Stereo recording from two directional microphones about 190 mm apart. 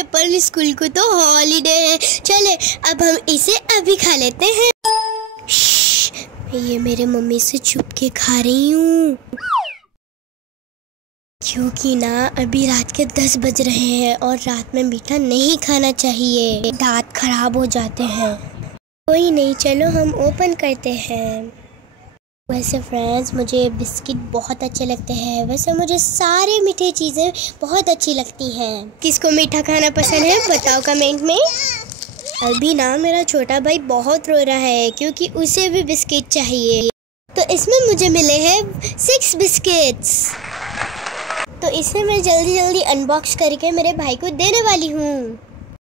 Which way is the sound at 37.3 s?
30° right (ahead or behind).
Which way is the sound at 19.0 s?
50° right (ahead or behind).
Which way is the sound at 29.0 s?
50° right (ahead or behind).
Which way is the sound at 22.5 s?
35° right (ahead or behind).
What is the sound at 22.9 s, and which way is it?
A woman's voice, 25° right (ahead or behind).